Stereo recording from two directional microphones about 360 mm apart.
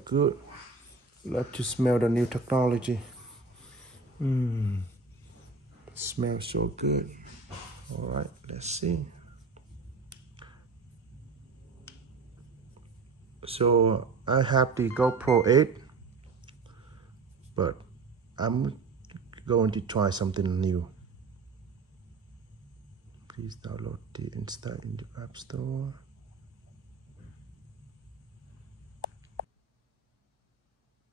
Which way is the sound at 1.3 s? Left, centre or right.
Centre.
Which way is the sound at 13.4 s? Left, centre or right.
Centre.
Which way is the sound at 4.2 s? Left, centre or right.
Centre.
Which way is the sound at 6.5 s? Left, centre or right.
Right.